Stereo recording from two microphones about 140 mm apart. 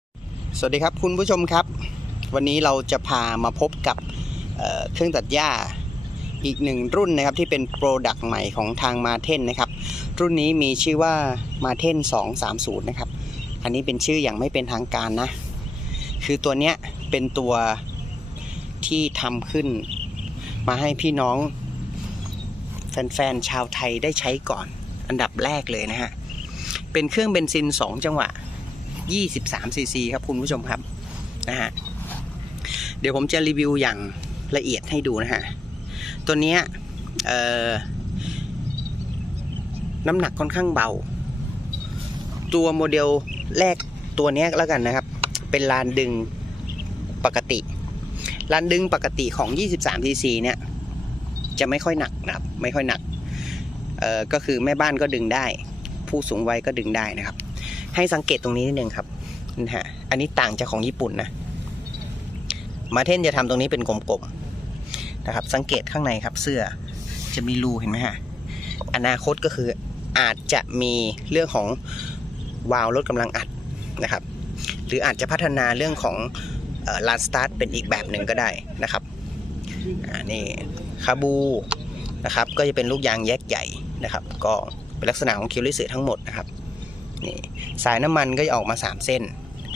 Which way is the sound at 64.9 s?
Centre (ahead or behind).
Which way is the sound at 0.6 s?
5° right (ahead or behind).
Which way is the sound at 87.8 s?
15° right (ahead or behind).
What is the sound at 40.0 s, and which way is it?
A man's voice, 5° right (ahead or behind).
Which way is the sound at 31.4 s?
Centre (ahead or behind).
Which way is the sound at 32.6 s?
Centre (ahead or behind).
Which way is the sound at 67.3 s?
5° left (ahead or behind).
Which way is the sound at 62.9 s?
5° right (ahead or behind).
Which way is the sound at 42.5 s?
5° right (ahead or behind).